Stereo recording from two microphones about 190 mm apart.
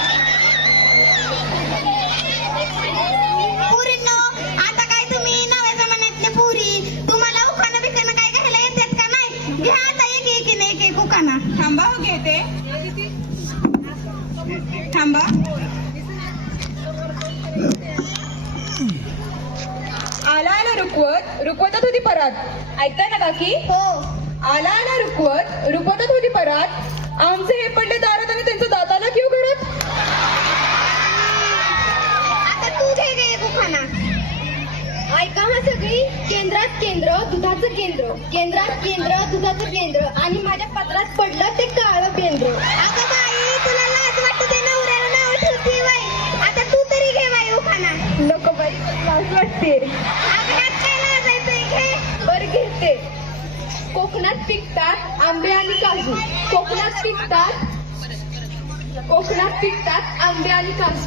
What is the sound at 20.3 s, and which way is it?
Music, 55° left (ahead or behind).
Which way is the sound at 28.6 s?
55° left (ahead or behind).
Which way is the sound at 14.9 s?
60° left (ahead or behind).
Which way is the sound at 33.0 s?
70° left (ahead or behind).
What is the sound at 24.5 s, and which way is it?
A woman's voice, 40° left (ahead or behind).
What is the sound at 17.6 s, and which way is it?
Music, 65° left (ahead or behind).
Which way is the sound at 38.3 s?
30° left (ahead or behind).